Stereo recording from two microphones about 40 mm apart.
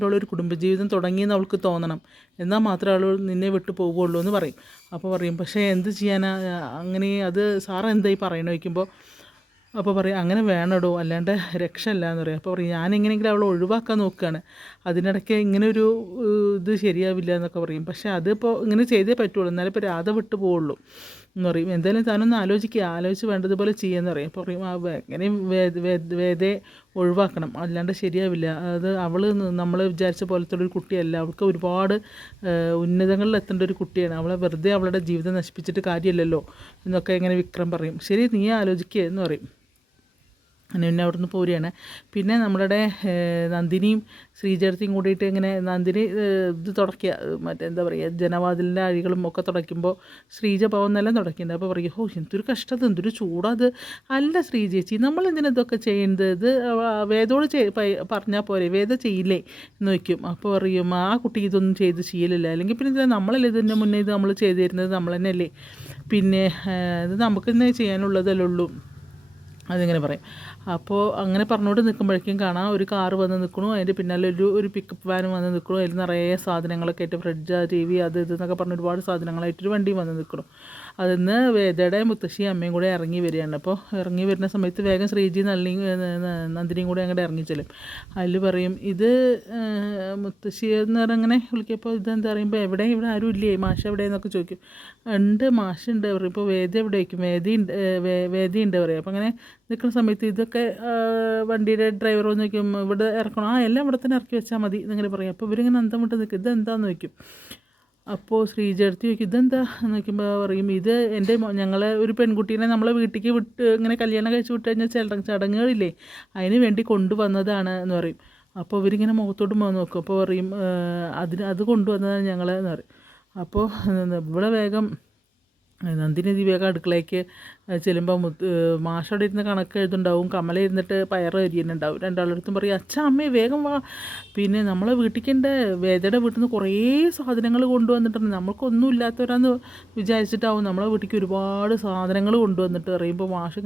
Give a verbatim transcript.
ഒരു കുടുംബജീവിതം തുടങ്ങിയെന്ന് അവൾക്ക് തോന്നണം, എന്നാൽ മാത്രമേ അവൾ നിന്നെ വിട്ടു പോവുകയുള്ളൂ എന്ന് പറയും. അപ്പോൾ പറയും പക്ഷേ എന്ത് ചെയ്യാനാ അങ്ങനെ, അത് സാറ് എന്തായി പറയണോ ചോദിക്കുമ്പോൾ അപ്പോൾ പറയും അങ്ങനെ വേണടോ, അല്ലാണ്ട് രക്ഷയില്ല എന്ന് പറയും. അപ്പോൾ പറയും ഞാനെങ്ങനെയെങ്കിലും അവളെ ഒഴിവാക്കാൻ നോക്കുകയാണ്, അതിനിടയ്ക്ക് ഇങ്ങനെ ഒരു ഇത് ശരിയാവില്ല എന്നൊക്കെ പറയും. പക്ഷേ അതിപ്പോൾ ഇങ്ങനെ ചെയ്തേ പറ്റുള്ളൂ, എന്നാലും ഇപ്പോൾ രാധ വിട്ടു പോവുള്ളൂ എന്ന് പറയും. എന്തായാലും താനൊന്ന് ആലോചിക്കുക, ആലോചിച്ച് വേണ്ടതുപോലെ ചെയ്യാമെന്ന് പറയും. അപ്പോൾ പറയും എങ്ങനെയും വേദയെ ഒഴിവാക്കണം, അല്ലാണ്ട് ശരിയാവില്ല. അത് അവൾ നമ്മൾ വിചാരിച്ച പോലത്തെ ഒരു കുട്ടിയല്ല, അവൾക്ക് ഒരുപാട് ഉന്നതങ്ങളിൽ എത്തേണ്ട ഒരു കുട്ടിയാണ്, അവളെ വെറുതെ അവളുടെ ജീവിതം നശിപ്പിച്ചിട്ട് കാര്യമില്ലല്ലോ എന്നൊക്കെ ഇങ്ങനെ വിക്രം പറയും. ശരി നീ ആലോചിക്കുക എന്ന് പറയും. അങ്ങനെ പിന്നെ അവിടെ നിന്ന് പോരുകയാണ്. പിന്നെ നമ്മളുടെ നന്ദിനിയും ശ്രീജേടത്തിയും കൂടിയിട്ട് ഇങ്ങനെ നന്ദിനി ഇത് തുടയ്ക്കുക, മറ്റേ എന്താ പറയുക ജനവാതിലിൻ്റെ അഴികളും ഒക്കെ തുടയ്ക്കുമ്പോൾ ശ്രീജ പാവം എല്ലാം തുടയ്ക്കുന്നുണ്ട്. അപ്പോൾ പറയും ഓ എന്തൊരു കഷ്ടത, എന്തൊരു ചൂടാത്, അല്ല ശ്രീജേച്ചി നമ്മളെന്തിനാ ഇതൊക്കെ ചെയ്യുന്നത്, ഇത് വേദോട് ചെയ് പറഞ്ഞാൽ പോരെ, വേദ ചെയ്യില്ലേ എന്ന് വയ്ക്കും. അപ്പോൾ പറയും ആ കുട്ടി ഇതൊന്നും ചെയ്ത് ശീലമില്ല, അല്ലെങ്കിൽ പിന്നെ ഇത് നമ്മളല്ലേ ഇതിൻ്റെ മുന്നേ ഇത് നമ്മൾ ചെയ്തു തരുന്നത് നമ്മൾ തന്നെയല്ലേ, പിന്നെ ഇത് നമുക്ക് തന്നെ ചെയ്യാനുള്ളതല്ലേ ഉള്ളൂ അതിങ്ങനെ പറയും. അപ്പോൾ അങ്ങനെ പറഞ്ഞുകൊണ്ട് നിൽക്കുമ്പോഴേക്കും കാണാം ഒരു കാറ് വന്ന് നിൽക്കണു, അതിൻ്റെ പിന്നാലെ ഒരു ഒരു പിക്കപ്പ് വാനും വന്ന് നിൽക്കണു, അതിൽ നിറയെ സാധനങ്ങളൊക്കെ ആയിട്ട് ഫ്രിഡ്ജ് ടി വി അത് ഇതെന്നൊക്കെ പറഞ്ഞ് ഒരുപാട് സാധനങ്ങളായിട്ടൊരു വണ്ടിയും വന്ന് നിൽക്കണം. അതിൽ നിന്ന് വേദയുടെ മുത്തശ്ശി അമ്മയും കൂടെ ഇറങ്ങി വരികയാണ്. അപ്പോൾ ഇറങ്ങി വരുന്ന സമയത്ത് വേഗം ശ്രീജി നല്ലി നന്ദിനിയും കൂടെ അങ്ങോട്ട് ഇറങ്ങിച്ചെല്ലും. അതിൽ പറയും ഇത് മുത്തശ്ശി എന്ന് പറഞ്ഞാൽ അങ്ങനെ വിളിക്കപ്പോൾ ഇതെന്താ പറയുമ്പോൾ എവിടെ ഇവിടെ ആരും ഇല്ലേ മാഷ് എവിടെയെന്നൊക്കെ ചോദിക്കും. ഉണ്ട് മാഷുണ്ട് പറയും. ഇപ്പോൾ വേദ എവിടെ വയ്ക്കും, വേദിയുണ്ട് വേദിയുണ്ട് പറയും. അപ്പോൾ അങ്ങനെ നിൽക്കുന്ന സമയത്ത് ഇതൊക്കെ വണ്ടിയുടെ ഡ്രൈവർ വന്ന് വയ്ക്കും ഇവിടെ ഇറക്കണം, ആ എല്ലാം ഇവിടെ തന്നെ ഇറക്കി വെച്ചാൽ മതി എന്നിങ്ങനെ പറയും. അപ്പോൾ ഇവരിങ്ങനെ അന്തം വിട്ട് നിൽക്കും, ഇതെന്താന്ന് വയ്ക്കും. അപ്പോൾ ശ്രീജേടത്തി ചോദിക്കും ഇതെന്താ എന്ന് വയ്ക്കുമ്പോൾ പറയും ഇത് എൻ്റെ ഞങ്ങളെ ഒരു പെൺകുട്ടീനെ നമ്മളെ വീട്ടിലേക്ക് വിട്ട് ഇങ്ങനെ കല്യാണം കഴിച്ച് വിട്ട് കഴിഞ്ഞാൽ ചടങ്ങ് ചടങ്ങുകളില്ലേ അതിന് വേണ്ടി കൊണ്ടുവന്നതാണ് എന്ന് പറയും. അപ്പോൾ ഇവരിങ്ങനെ മുഖത്തോട്ട് നോക്കും. അപ്പോൾ പറയും അതിന് അത് കൊണ്ടുവന്നതാണ് ഞങ്ങളെന്ന് പറയും. അപ്പോൾ ഇവിടെ വേഗം നന്ദിനി ദിവ്യക അടുക്കളയ്ക്ക് ചെല്ലുമ്പോൾ മുത്ത് മാഷോടെ ഇരുന്ന് കണക്ക് എഴുതുണ്ടാവും, കമല ഇരുന്നിട്ട് പയറ് അരിയുന്നുണ്ടാവും. രണ്ടാളടുത്തും പറയും അച്ഛ അമ്മേ വേഗം വാ, പിന്നെ നമ്മളെ വീട്ടിലേക്കുണ്ട് വേദയുടെ വീട്ടിൽ നിന്ന് കുറേ സാധനങ്ങൾ കൊണ്ടുവന്നിട്ടുണ്ട്, നമ്മൾക്കൊന്നും ഇല്ലാത്തവരാന്ന് വിചാരിച്ചിട്ടാവും നമ്മളെ വീട്ടിലേക്ക് ഒരുപാട് സാധനങ്ങൾ കൊണ്ടുവന്നിട്ട് പറയുമ്പോൾ മാഷ്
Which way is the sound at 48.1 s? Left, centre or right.
Right.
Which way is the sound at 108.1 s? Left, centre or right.
Right.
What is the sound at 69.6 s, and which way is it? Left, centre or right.
Speech, centre.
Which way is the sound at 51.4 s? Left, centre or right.
Centre.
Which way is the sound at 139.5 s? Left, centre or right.
Right.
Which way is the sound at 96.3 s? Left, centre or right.
Right.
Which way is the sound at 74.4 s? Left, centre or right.
Right.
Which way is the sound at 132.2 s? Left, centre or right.
Right.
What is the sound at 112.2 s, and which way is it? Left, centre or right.
Speech, right.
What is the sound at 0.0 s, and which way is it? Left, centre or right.
Speech, centre.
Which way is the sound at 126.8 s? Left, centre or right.
Right.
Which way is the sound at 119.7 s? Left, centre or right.
Right.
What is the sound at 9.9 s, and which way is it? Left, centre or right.
Speech, centre.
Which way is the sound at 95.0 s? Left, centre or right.
Centre.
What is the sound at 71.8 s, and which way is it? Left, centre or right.
Speech, right.